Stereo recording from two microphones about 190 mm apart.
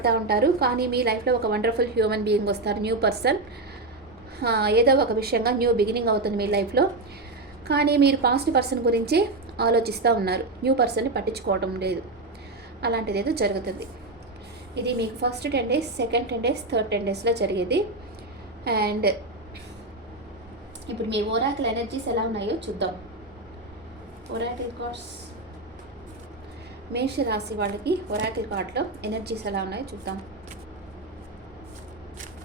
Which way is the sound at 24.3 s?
65° right (ahead or behind).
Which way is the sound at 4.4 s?
60° right (ahead or behind).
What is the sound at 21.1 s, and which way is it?
A woman's voice, 65° right (ahead or behind).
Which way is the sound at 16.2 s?
60° right (ahead or behind).